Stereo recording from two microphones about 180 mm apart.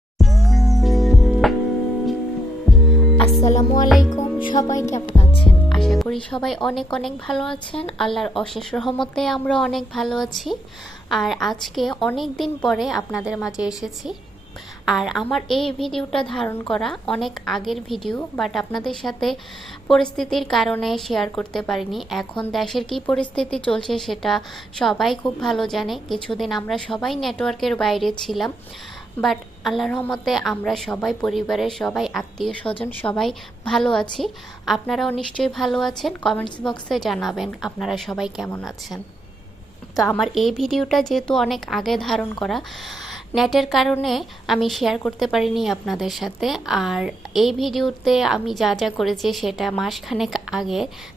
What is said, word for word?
আসসালামু আলাইকুম, সবাই কেমন আছেন? আশা করি সবাই অনেক অনেক ভালো আছেন। আল্লাহর অশেষ রহমতে আমরা অনেক ভালো আছি। আর আজকে অনেক দিন পরে আপনাদের মাঝে এসেছি। আর আমার এই ভিডিওটা ধারণ করা অনেক আগের ভিডিও, বাট আপনাদের সাথে পরিস্থিতির কারণে শেয়ার করতে পারিনি। এখন দেশের কি পরিস্থিতি চলছে সেটা সবাই খুব ভালো জানে। কিছুদিন আমরা সবাই নেটওয়ার্কের বাইরে ছিলাম, বাট আল্লাহর রহমতে আমরা সবাই পরিবারের সবাই আত্মীয় স্বজন সবাই ভালো আছি। আপনারাও নিশ্চয়ই ভালো আছেন। কমেন্টস বক্সে জানাবেন আপনারা সবাই কেমন আছেন। তো আমার এই ভিডিওটা যেহেতু অনেক আগে ধারণ করা, নেটের কারণে আমি শেয়ার করতে পারিনি আপনাদের সাথে। আর এই ভিডিওতে আমি যা যা করেছি সেটা মাসখানেক আগে,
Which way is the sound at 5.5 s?
Centre (ahead or behind).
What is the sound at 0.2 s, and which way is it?
Music, centre (ahead or behind).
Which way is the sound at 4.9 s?
15° left (ahead or behind).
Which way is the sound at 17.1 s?
Centre (ahead or behind).